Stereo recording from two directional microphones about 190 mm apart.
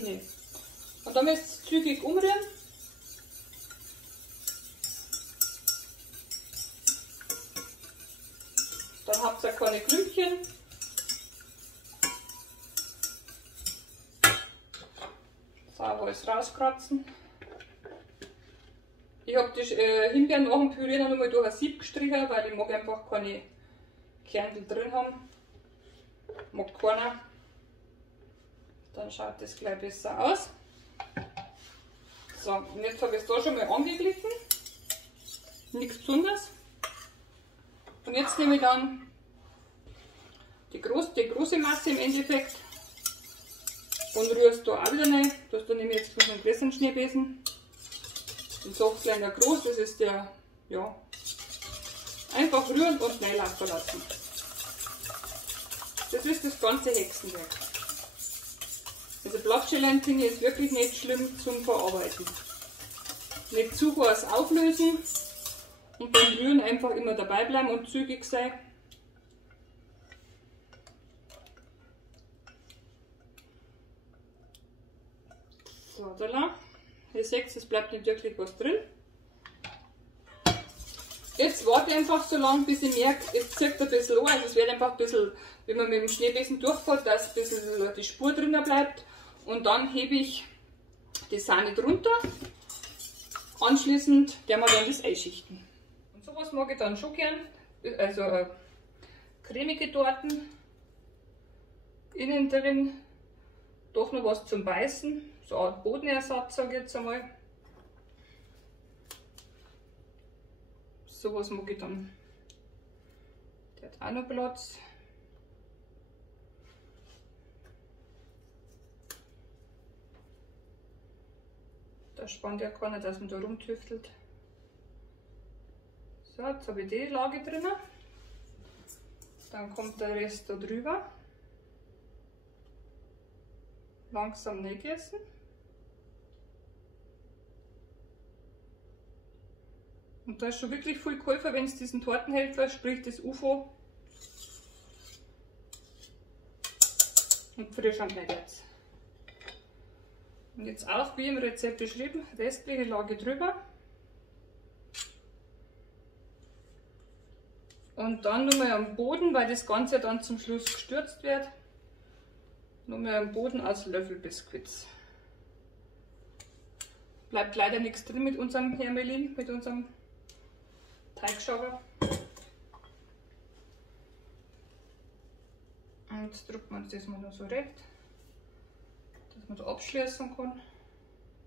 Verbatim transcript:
Nee. Want dan is het stukje omrühren. Dann habt ihr keine Klümpchen. So, alles rauskratzen. Ich habe die äh, Himbeeren nach dem Püree noch einmal durch ein Sieb gestrichen, weil ich mag einfach keine Kernel drin haben. Mag keiner. Dann schaut das gleich besser aus. So, und jetzt habe ich es da schon mal angeglichen. Nichts Besonderes. Und jetzt nehme ich dann die, groß, die große Masse im Endeffekt und rühre es da auch wieder rein. Das nehme ich jetzt mit einem größeren Schneebesen. Den Sachsleiner groß, das ist der, ja, einfach rühren und reinlaufen lassen. Das ist das ganze Hexenwerk. Also Blattgelee finde ich jetzt wirklich nicht schlimm zum Verarbeiten. Nicht zu heiß auflösen und beim Rühren einfach immer dabei bleiben und zügig sein. So, da lang. Ihr seht, es bleibt nicht wirklich was drin. Jetzt warte ich einfach so lange, bis ich merke, es zieht ein bisschen an. Also es wird einfach ein bisschen, wenn man mit dem Schneebesen durchfährt, dass ein bisschen die Spur drinnen bleibt. Und dann hebe ich die Sahne drunter. Anschließend werden wir dann das einschichten. Und sowas mag ich dann schon gern. Also äh, cremige Torten. Innen drin doch noch was zum Beißen. So eine Art Bodenersatz, sage ich jetzt einmal. Sowas mag ich dann. Der hat auch noch Platz. Da spannt ja keiner, dass man da rumtüftelt. So, jetzt habe ich die Lage drin. Dann kommt der Rest da drüber. Langsam reingegessen. Und da ist schon wirklich viel geholfen, wenn es diesen Tortenhelfer, sprich das U F O, und frisch anlegt. Und jetzt auch wie im Rezept beschrieben, restliche Lage drüber. Und dann nochmal am Boden, weil das Ganze dann zum Schluss gestürzt wird, nochmal am Boden aus Löffelbiskuits. Bleibt leider nichts drin mit unserem Hermelin, mit unserem Teigschaber. Und jetzt drückt man das mal noch so recht, dass man da abschließen kann.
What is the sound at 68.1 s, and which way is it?
Speech, 30° right (ahead or behind).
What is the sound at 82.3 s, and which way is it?
Speech, 25° right (ahead or behind).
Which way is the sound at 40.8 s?
25° right (ahead or behind).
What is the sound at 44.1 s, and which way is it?
Speech, 30° right (ahead or behind).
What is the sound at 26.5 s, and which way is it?
Speech, 30° right (ahead or behind).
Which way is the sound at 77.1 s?
35° right (ahead or behind).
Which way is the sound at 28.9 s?
25° right (ahead or behind).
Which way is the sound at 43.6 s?
5° right (ahead or behind).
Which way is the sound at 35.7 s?
30° right (ahead or behind).